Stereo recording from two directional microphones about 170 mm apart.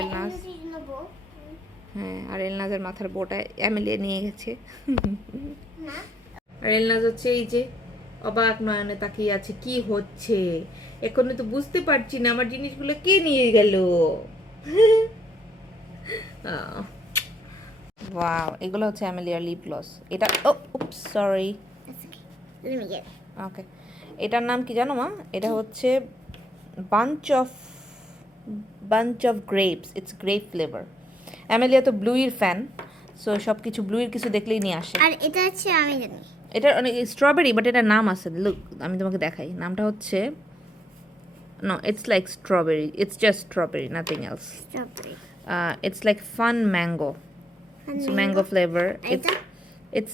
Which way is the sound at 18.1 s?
5° right (ahead or behind).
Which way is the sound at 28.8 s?
5° right (ahead or behind).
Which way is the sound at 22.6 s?
70° right (ahead or behind).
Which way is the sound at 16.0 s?
20° left (ahead or behind).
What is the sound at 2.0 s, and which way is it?
Speech, 20° right (ahead or behind).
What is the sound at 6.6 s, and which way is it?
A woman's voice, 25° left (ahead or behind).